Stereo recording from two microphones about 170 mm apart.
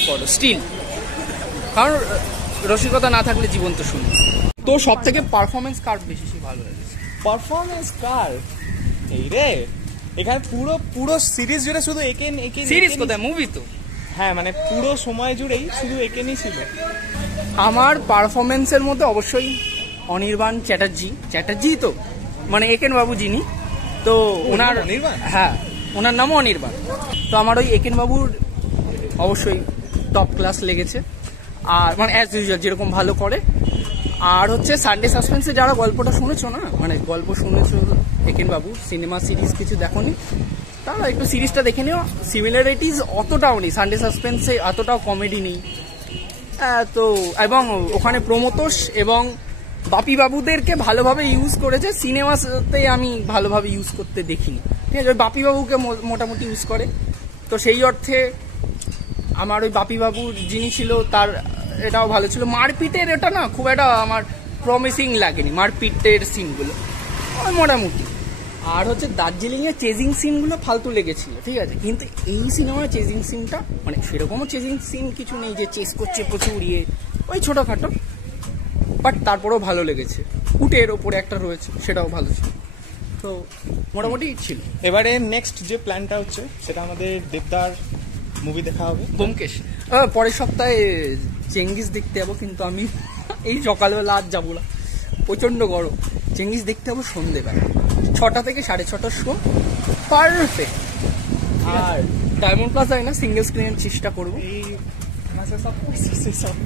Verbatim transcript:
করো স্টিল, কারণ রসিকতা না থাকলে জীবন তো শুনি। তো সব থেকে পারফরমেন্স কার বেশি ভালো লেগেছে? পারফরমেন্স কার এই রে, এখানে পুরো পুরো সিরিজ জুড়ে শুধু একে একে সিরিজ কোথায় মুভি তো, হ্যাঁ মানে পুরো সময় জুড়েই শুধু একে নিয়ে ছিল। আমার পারফরমেন্সের মধ্যে অবশ্যই অনির্বাণ চ্যাটার্জি, চ্যাটার্জি তো মানে একেন বাবু যিনি, তো ওনার হ্যাঁ ওনার নামও অনির্বাণ, তো আমার ওই একেন বাবুর অবশ্যই টপ ক্লাস লেগেছে। আর মানে অ্যাজ ইউজুয়াল যেরকম ভালো করে। আর হচ্ছে সানডে সাসপেন্সে যারা গল্পটা শুনেছো না, মানে গল্প শুনেছো একেন বাবু, সিনেমা সিরিজ কিছু দেখোনি, তারা একটু সিরিজটা দেখে নিও। সিমিলারিটিস অতটাও নেই, সানডে সাসপেন্সে এতটাও কমেডি নেই তো, এবং ওখানে প্রমোতোষ এবং বাপি বাবুদেরকে ভালোভাবে ইউজ করেছে, সিনেমাতে আমি ভালোভাবে ইউজ করতে দেখিনি, ঠিক আছে। ওই বাপি বাবুকে মোটামুটি ইউজ করে, তো সেই অর্থে আমার ওই বাপি বাবু যিনি ছিল তার এটাও ভালো ছিল। মারপিটের এটা না খুব একটা আমার প্রমিসিং লাগেনি, মারপিটের সিনগুলো ওই মোটামুটি। আর হচ্ছে দার্জিলিংয়ের চেজিং সিনগুলো ফালতু লেগেছিল, ঠিক আছে, কিন্তু এই সিনেমার চেজিং সিনটা মানে সেরকমও চেজিং সিন কিছু নেই যে চেস করছে প্রচুর ইয়ে, ওই ছোটোখাটো, বাট তারপরেও ভালো লেগেছে। উটের ওপরে একটা রয়েছে সেটাও ভালো ছিল, তো মোটামুটি ছিল। এবারে নেক্সট যে প্ল্যানটা হচ্ছে সেটা আমাদের দেবদার মুভি দেখা হবে, ব্যোমকেশ। পরের সপ্তাহে চেঙ্গিস দেখতে যাবো, কিন্তু আমি এই সকালবেলা আজ যাবো না, প্রচণ্ড গরম। চেঙ্গিস দেখতে যাবো সন্ধ্যেবেলা ছটা থেকে সাড়ে ছটার শো, পারফেক্ট। আর ডায়মন্ড প্লাজায় না সিঙ্গেল স্ক্রিনের চেষ্টা করবো। এই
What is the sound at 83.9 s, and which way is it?
Speech, 15° left (ahead or behind).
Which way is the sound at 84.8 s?
35° left (ahead or behind).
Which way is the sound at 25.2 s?
15° left (ahead or behind).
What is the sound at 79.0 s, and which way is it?
Speech, 10° left (ahead or behind).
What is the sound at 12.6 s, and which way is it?
Speech, 5° right (ahead or behind).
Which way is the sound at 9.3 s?
40° left (ahead or behind).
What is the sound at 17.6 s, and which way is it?
Speech, 20° left (ahead or behind).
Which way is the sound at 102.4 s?
25° left (ahead or behind).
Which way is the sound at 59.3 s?
15° left (ahead or behind).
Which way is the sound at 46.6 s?
15° left (ahead or behind).